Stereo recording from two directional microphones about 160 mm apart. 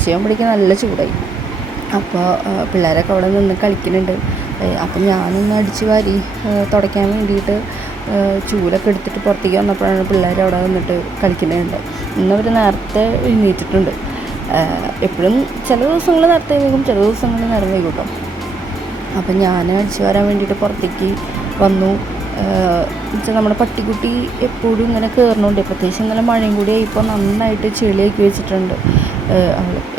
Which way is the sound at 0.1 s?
20° right (ahead or behind).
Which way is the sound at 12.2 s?
Centre (ahead or behind).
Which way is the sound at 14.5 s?
10° right (ahead or behind).